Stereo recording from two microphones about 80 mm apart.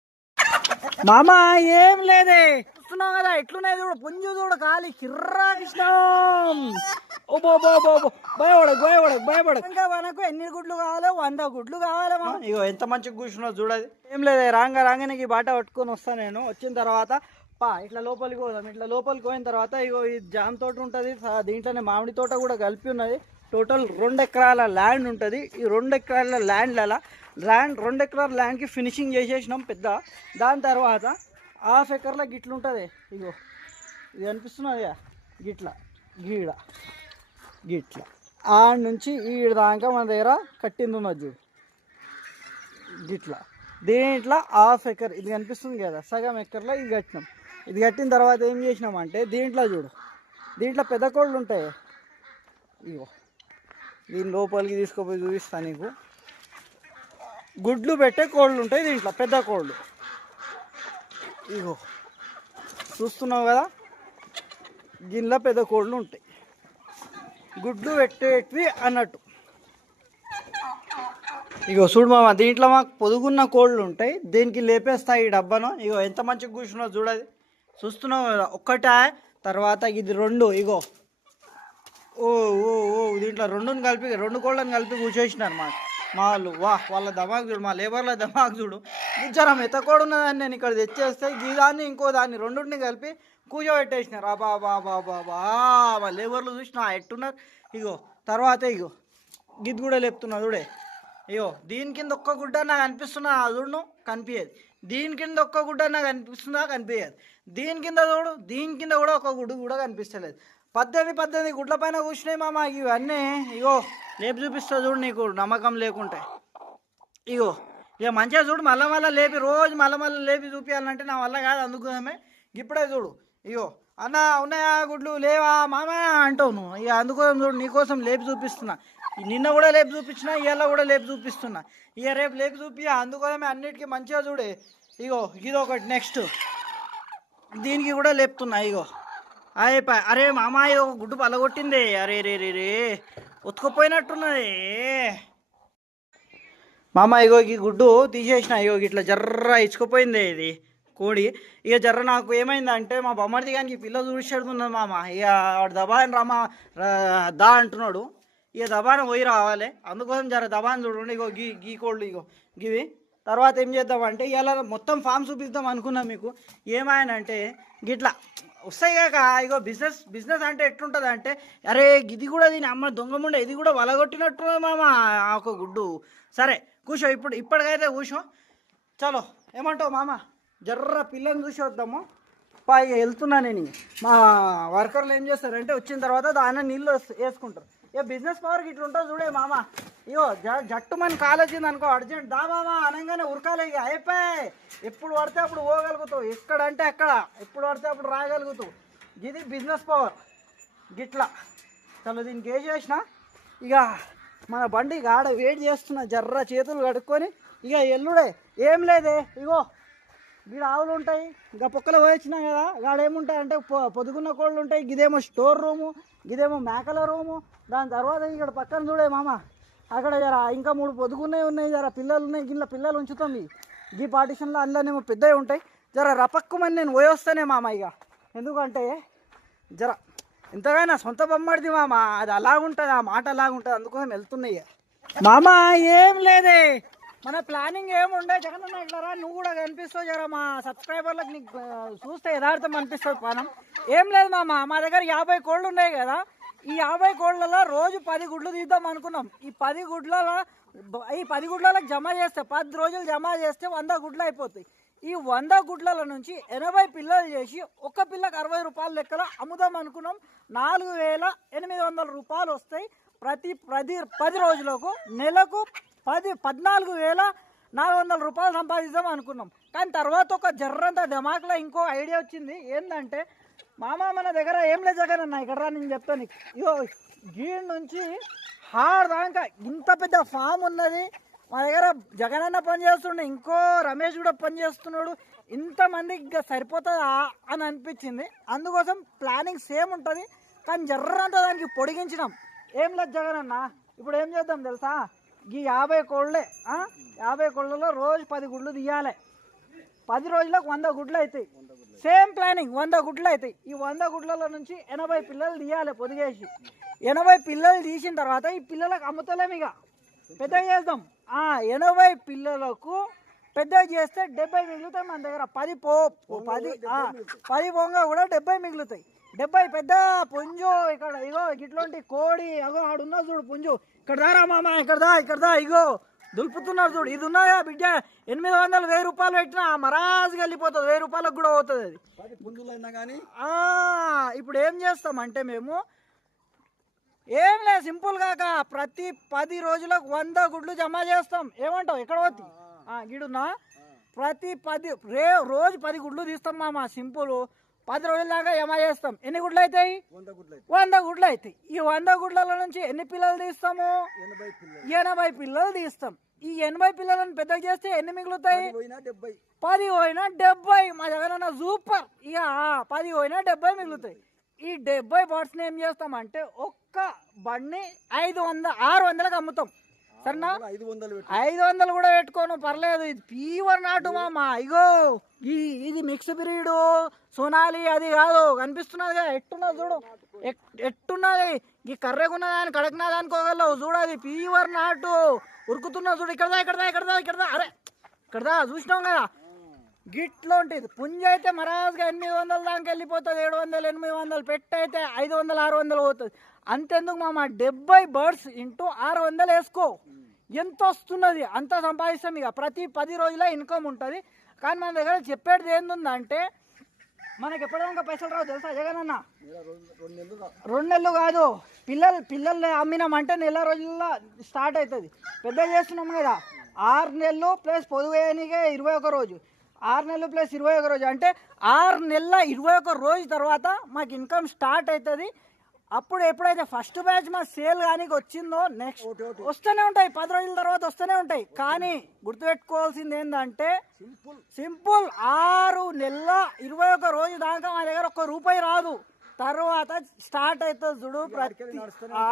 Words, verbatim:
మామా ఏం లేదే, చూస్తున్నావు కదా ఎట్లున్నాయి చూడు, పుంజు చూడు కాలి కిర్రా కృష్ణం. ఓ బో బో బో భయపడకు భయపడకు భయపడకు. ఇంకా మనకు ఎన్ని గుడ్లు కావాలి? వంద గుడ్లు కావాలి మా. ఇగో ఎంత మంచిగా కూర్చున్నావు చూడది. ఏం లేదే, రాంగ రాంగనికి బాట పట్టుకొని వస్తాను నేను. వచ్చిన తర్వాత పా ఇట్లా లోపలికి పోదాం. ఇట్లా లోపలికి పోయిన తర్వాత ఇగో ఈ జామ తోట ఉంటుంది, దీంట్లోనే మామిడి తోట కూడా కలిపి ఉన్నది. టోటల్ రెండు ఎకరాల ల్యాండ్ ఉంటుంది. ఈ రెండు ఎకరాల ల్యాండ్లలో ల్యాండ్ రెండు ఎకరాల ల్యాండ్కి ఫినిషింగ్ చేసేసినాం పెద్ద. దాని తర్వాత హాఫ్ ఎకర్లో గిట్లు ఉంటుంది. ఇగో ఇది అనిపిస్తున్నది గిట్ల గీడ గిట్ల ఆడ నుంచి ఈడ దాకా మన దగ్గర కట్టింది ఉన్నది చూడు గిట్ల. దీంట్లో హాఫ్ ఎకర్ ఇది కనిపిస్తుంది కదా, సగం ఎకర్లో ఇది కట్టినాం. ఇది కట్టిన తర్వాత ఏం చేసినామంటే దీంట్లో చూడు, దీంట్లో పెద్ద కోళ్ళు ఉంటాయి. ఇగో దీని లోపలికి తీసుకుపోయి చూపిస్తాను నీకు. గుడ్లు పెట్టే కోళ్ళు ఉంటాయి దీంట్లో, పెద్ద కోళ్ళు. ఇగో చూస్తున్నావు కదా, దీనిలో పెద్ద కోళ్ళు ఉంటాయి, గుడ్లు పెట్టేటివి అన్నట్టు. ఇగో చూడు మామ, దీంట్లో మాకు పొదుగున్న కోళ్ళు ఉంటాయి. దీనికి లేపేస్తాయి ఈ డబ్బాను. ఇగో ఎంత మంచిగా కూర్చున్నావు చూడది. చూస్తున్నావు కదా, ఒక్కటే తర్వాత ఇది రెండు. ఇగో ఓ ఓ ఓ దీంట్లో రెండుని కలిపి రెండు కోళ్ళని కలిపి కూర్చోసినారు మా మా వాళ్ళు. వా వాళ్ళ దమాకు చూడు, మా లేబర్ల దమాకు చూడు. ఇచ్చారా మెత్తకోడు ఉన్నదాన్ని నేను ఇక్కడ తెచ్చేస్తే ఈ దాన్ని ఇంకో దాన్ని రెండుని కలిపి కూర్చోబెట్టేసినారు. అబా బాబా బాబా మా లేబర్లు చూసినా ఎట్టున్నారు. ఇగో తర్వాత ఇగో గిద్దు కూడా లేపుతున్నా చూడే. అయ్యో దీని కింద ఒక్క గుడ్డ నాకు అనిపిస్తున్నా చూడు, కనిపించేది. దీని కింద ఒక్క గుడ్డ నాకు అనిపిస్తుందా, కనిపించదు. దీని కింద చూడు, దీని కింద కూడా ఒక గుడ్డు కూడా కనిపిస్తలేదు. పద్దెనిమిది పద్దెనిమిది గుడ్ల పైన కూర్చున్నాయి మామ ఇవన్నీ. ఇగో లేపి చూపిస్తా చూడు, నీకు నమ్మకం లేకుంటే. ఇగో ఇక మంచిగా చూడు, మళ్ళా మళ్ళీ లేపి రోజు మళ్ళీ మళ్ళీ లేపి చూపించాలంటే నా వల్ల కాదు. అందుకోసమే ఇప్పుడే చూడు. ఇగో అన్న ఉన్నాయా గుడ్లు లేవా మామ అంటావు నువ్వు. ఇక అందుకోసం చూడు, నీకోసం లేపి చూపిస్తున్నా. నిన్న కూడా లేపి చూపించినా, ఇవాళ కూడా లేపి చూపిస్తున్నా. ఇక రేపు లేపి చూపి, అందుకోసమే అన్నిటికీ మంచిగా చూడే. ఇగో ఇది ఒకటి. నెక్స్ట్ దీనికి కూడా లేపుతున్నా. ఇగో అయిపోయి. అరే మామ ఇది ఒక గుడ్డు పలగొట్టింది. అరే రే రే రే ఉతుకుపోయినట్టున్నది మామ. ఇగో ఈ గుడ్డు తీసేసిన. ఇగో ఇట్లా జర్ర ఇచ్చుకుపోయింది ఇది కోడి. ఇక జర్ర నాకు ఏమైందంటే మా బొమ్మడిది కానీ పిల్ల చూసేడుతున్నది మామ. ఇక వాడు దబాని రామా దా అంటున్నాడు. ఇక దబాన పోయి రావాలి, అందుకోసం జర దబాని చూడండి. ఇగో గీ గీ కోళ్ళు ఇగో గివి. తర్వాత ఏం చేద్దామంటే ఇలా మొత్తం ఫామ్ చూపిద్దాం అనుకున్నాం మీకు. ఏమైనంటే గిట్లా వస్తాయి కాక. ఇగో బిజినెస్ బిజినెస్ అంటే ఎట్లుంటుంది అంటే, అరే ఇది కూడా దీని అమ్మ దొంగముండే, ఇది కూడా వలగొట్టినట్టు మామ ఒక గుడ్డు. సరే కూర్చో, ఇప్పుడు ఇప్పటికైతే కూర్చో. చలో ఏమంటావు మామ, జర్ర పిల్లని చూసి వద్దాము. పై వెళ్తున్నా నేను. మా వర్కర్లు ఏం చేస్తారంటే వచ్చిన తర్వాత దాన్ని నీళ్ళు వేసుకుంటారు. ఇక బిజినెస్ పవర్కి ఇట్లా ఉంటుంది చూడే మామ. ఇగో జ జట్టు మన కాలు వచ్చింది అనుకో, అర్జెంట్ దా మామ అనగానే ఉరకాలి. ఇక అయిపోయి ఎప్పుడు పడితే అప్పుడు పోగలుగుతావు, ఎక్కడంటే అక్కడ ఎప్పుడు పడితే అప్పుడు రాగలుగుతావు. ఇది బిజినెస్ పవర్ గిట్లా. చలో దీనికి ఏం చేసిన, ఇక మన బండి ఆడ వెయిట్ చేస్తున్నా, జర్ర చేతులు కడుక్కొని. ఇక ఎల్లుడే ఏం లేదే, ఇగో గీడ ఆవులు ఉంటాయి. ఇంకా పొక్కలు పోయొచ్చినా కదా, గాడ ఏముంటాయి అంటే పొదుగున్న కోళ్ళు ఉంటాయి. గిదేమో స్టోర్ రూము, గిదేమో మేకల రూము. దాని తర్వాత ఇక్కడ పక్కన చూడే మామ, అక్కడ జర ఇంకా మూడు పొదుగున్నవి ఉన్నాయి, జర పిల్లలు ఉన్నాయి. గిన్నె పిల్లలు ఉంచుతాం ఈ ఈ పార్టిషన్లో. అందులోనేమో పెద్దవి ఉంటాయి. జర రపక్కుమని నేను పోయొస్తానే మామ. ఇక ఎందుకంటే జర ఎంతగానో సొంత బొమ్మడిది మామ, అది అలాగుంటుంది, ఆ మాట అలాగుంటుంది, అందుకోసం వెళ్తున్నాయి మామ. ఏం లేదే, మన ప్లానింగ్ ఏముండే జగన్ ఇట్లా నువ్వు కూడా కనిపిస్తావు జర మా సబ్స్క్రైబర్లకు, నీకు చూస్తే యథార్థం అనిపిస్తుంది పానం. ఏం లేదు మామ, మా దగ్గర యాభై కోళ్ళు ఉన్నాయి కదా, ఈ యాభై కోళ్ళలో రోజు పది గుడ్లు తీద్దాం అనుకున్నాం. ఈ పది గుడ్లలో ఈ పది గుడ్లకు జమ చేస్తే పది రోజులు జమ చేస్తే వంద గుడ్లు అయిపోతాయి. ఈ వంద గుడ్ల నుంచి ఎనభై పిల్లలు చేసి ఒక్క పిల్లకి అరవై రూపాయల లెక్కలో అమ్ముదాం అనుకున్నాం. నాలుగు వేల ఎనిమిది వందల రూపాయలు వస్తాయి ప్రతి పది పది రోజులకు. నెలకు పది పద్నాలుగు వేల నాలుగు వందల రూపాయలు సంపాదిద్దాం అనుకున్నాం. కానీ తర్వాత ఒక జర్రంత దిమాక్లో ఇంకో ఐడియా వచ్చింది. ఏంటంటే మామ మన దగ్గర ఏం లేదు జగన్ అన్న, ఇక్కడ నేను చెప్తాను నీకు. ఇగో గీడ్ నుంచి హార్ దాకా ఇంత పెద్ద ఫామ్ ఉన్నది మా దగ్గర. జగన్ అన్న పని చేస్తుండే, ఇంకో రమేష్ కూడా పని చేస్తున్నాడు. ఇంతమందికి ఇంకా సరిపోతుందా అని అనిపించింది. అందుకోసం ప్లానింగ్ సేమ్ ఉంటుంది కానీ జర్రంతా దానికి పొడిగించినాం. ఏం లేదు జగన్ అన్న, ఇప్పుడు ఏం చేద్దాం తెలుసా, ఈ యాభై కోళ్ళే యాభై కోళ్ళలో రోజు పది గుడ్లు తీయాలి. పది రోజులకు వంద గుడ్లు అవుతాయి. సేమ్ ప్లానింగ్, వంద గుడ్లు అవుతాయి. ఈ వంద గుడ్లలో నుంచి ఎనభై పిల్లలు తీయాలి పొదిగేసి. ఎనభై పిల్లలు తీసిన తర్వాత ఈ పిల్లలకు అమ్ముతలేము, ఇక పెద్దగా చేద్దాం. ఎనభై పిల్లలకు పెద్దగా చేస్తే డెబ్బై మిగులుతాయి మన దగ్గర. పది పో పది పది పొంగ కూడా డెబ్బై మిగులుతాయి. డెబ్బై పెద్ద పుంజు ఇక్కడ ఇగో ఇట్లాంటి కోడి అగో ఆడున్నా చూడు పుంజు. ఇక్కడ దారా మామ, ఇక్కడ దా ఇక్కడ దా ఇగో దులుపుతున్నారు చూడు. ఇది ఉన్నాయా బిడ్డ, ఎనిమిది వందలు వెయ్యి రూపాయలు పెట్టినా మరాజుగా వెళ్ళిపోతుంది, వెయ్యి రూపాయలకు కూడా అవుతుంది అది. ఇప్పుడు ఏం చేస్తామంటే మేము ఏం లేదు సింపుల్ కాక ప్రతి పది రోజులకు వంద గుడ్లు జమ చేస్తాం. ఏమంటావు ఎక్కడ పోతుంది గిడున్నా, ప్రతి పది రే రోజు పది గుడ్లు తీస్తాం మామ. సింపుల్, పది రోజుల దాకా జమ చేస్తాం. ఎన్ని గుడ్లు అవుతాయి? వంద గుడ్లు అవుతాయి. ఈ వంద గుడ్ల నుంచి ఎన్ని పిల్లలు తీస్తాము? ఎనభై పిల్లలు తీస్తాం. ఈ ఎనభై పిల్లలను పెద్దగా చేస్తే ఎన్ని మిగులుతాయి? పది పోయినా డెబ్బై. మా దగ్గర సూపర్. ఇక పది పోయినా డెబ్బై మిగులుతాయి. ఈ డెబ్బై బర్డ్స్ని ఏం చేస్తామంటే ఒక్క బండిని ఐదు వందల ఆరు వందలకు అమ్ముతాం. సరేనా? ఐదు వందలు కూడా పెట్టుకోను పర్లేదు. ఇది ప్యూర్ నాటు మామ. ఇగో ఈ ఇది మిక్స్ బ్రీడు సోనాలి అది కాదు, కనిపిస్తున్నది ఎట్టున్నది చూడు, ఎట్టున్నది ఈ కర్రెకున్నదాని కడకనాది అనుకోగలవు చూడు. అది ప్యూర్ నాటు ఉరుకుతున్నది చూడు. ఇక్కడదా ఇక్కడదా ఇక్కడదా ఇక్కడదా అరే ఇక్కడదా చూసినాం కదా. గిట్లో ఉంటుంది పుంజ అయితే మరాజుగా ఎనిమిది వందల దాకా వెళ్ళిపోతుంది. ఏడు వందలు ఎనిమిది వందలు పెట్టయితే ఐదు వందలు ఆరు వందలు పోతుంది. అంతెందుకు మామ, డెబ్బై బర్డ్స్ ఇంటూ ఆరు వందలు వేసుకో, ఎంత వస్తున్నది అంత సంపాదిస్తాం. ఇక ప్రతి పది రోజుల ఇన్కమ్ ఉంటుంది. కానీ మన దగ్గర చెప్పేది ఏంటంటే మనకి ఎప్పటిదాకా పైసలు రావు తెలుసా జగన్ అన్న? రెండు నెలలు కాదు, పిల్లలు పిల్లలు అమ్మినామంటే నెల రోజుల్లో స్టార్ట్ అవుతుంది. పెద్ద చేస్తున్నాం కదా, ఆరు నెలలు ప్లస్ పొదువేనికే ఇరవై ఒక రోజు, ఆరు నెలలు ప్లస్ ఇరవై ఒక రోజు అంటే ఆరు నెలల ఇరవై ఒక రోజు తర్వాత మాకు ఇన్కమ్ స్టార్ట్ అవుతుంది. అప్పుడు ఎప్పుడైతే ఫస్ట్ బ్యాచ్ మా సేల్ కానీ వచ్చిందో నెక్స్ట్ వస్తూనే ఉంటాయి, పది రోజుల తర్వాత వస్తూనే ఉంటాయి. కానీ గుర్తుపెట్టుకోవాల్సింది ఏంటంటే సింపుల్, ఆరు నెలల ఇరవై ఒక రోజు దాకా మా దగ్గర ఒక్క రూపాయి రాదు. తర్వాత స్టార్ట్ అవుతుంది చూడు ప్రతి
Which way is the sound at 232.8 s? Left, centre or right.
Centre.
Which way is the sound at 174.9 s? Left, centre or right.
Left.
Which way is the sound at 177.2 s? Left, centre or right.
Centre.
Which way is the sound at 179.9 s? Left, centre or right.
Centre.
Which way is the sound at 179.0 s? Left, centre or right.
Left.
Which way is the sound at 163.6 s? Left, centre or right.
Left.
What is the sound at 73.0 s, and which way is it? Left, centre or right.
Speech, left.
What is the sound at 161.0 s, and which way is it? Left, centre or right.
Speech, left.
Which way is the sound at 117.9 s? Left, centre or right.
Centre.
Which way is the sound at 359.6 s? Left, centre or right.
Left.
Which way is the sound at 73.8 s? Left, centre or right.
Left.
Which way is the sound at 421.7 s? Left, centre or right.
Centre.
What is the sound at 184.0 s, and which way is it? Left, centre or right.
A man's voice, left.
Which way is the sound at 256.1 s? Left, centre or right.
Left.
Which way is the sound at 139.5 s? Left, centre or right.
Left.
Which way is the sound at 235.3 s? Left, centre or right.
Left.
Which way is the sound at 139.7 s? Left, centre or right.
Left.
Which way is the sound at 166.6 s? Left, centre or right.
Left.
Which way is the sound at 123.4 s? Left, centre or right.
Centre.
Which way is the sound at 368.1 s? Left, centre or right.
Left.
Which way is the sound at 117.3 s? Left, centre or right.
Centre.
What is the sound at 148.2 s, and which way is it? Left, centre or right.
Speech, left.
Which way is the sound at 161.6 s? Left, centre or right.
Centre.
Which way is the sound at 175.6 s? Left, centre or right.
Left.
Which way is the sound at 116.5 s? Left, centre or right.
Left.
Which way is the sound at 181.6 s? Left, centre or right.
Right.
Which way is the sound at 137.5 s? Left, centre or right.
Left.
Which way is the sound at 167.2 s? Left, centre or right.
Left.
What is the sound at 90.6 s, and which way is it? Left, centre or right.
Speech, left.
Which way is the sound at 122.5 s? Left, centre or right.
Left.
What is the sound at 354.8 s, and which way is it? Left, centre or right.
A woman's voice, left.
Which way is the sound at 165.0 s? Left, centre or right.
Left.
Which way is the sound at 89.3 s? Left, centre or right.
Left.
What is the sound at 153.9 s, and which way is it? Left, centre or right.
Speech, left.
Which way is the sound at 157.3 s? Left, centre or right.
Left.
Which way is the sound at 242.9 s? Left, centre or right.
Left.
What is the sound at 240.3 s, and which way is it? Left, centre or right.
Speech, left.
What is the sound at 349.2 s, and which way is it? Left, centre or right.
A woman's voice, left.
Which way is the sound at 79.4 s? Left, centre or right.
Left.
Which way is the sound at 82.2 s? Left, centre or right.
Left.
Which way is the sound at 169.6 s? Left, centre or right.
Centre.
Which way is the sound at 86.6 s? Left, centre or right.
Centre.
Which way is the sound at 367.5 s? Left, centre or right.
Centre.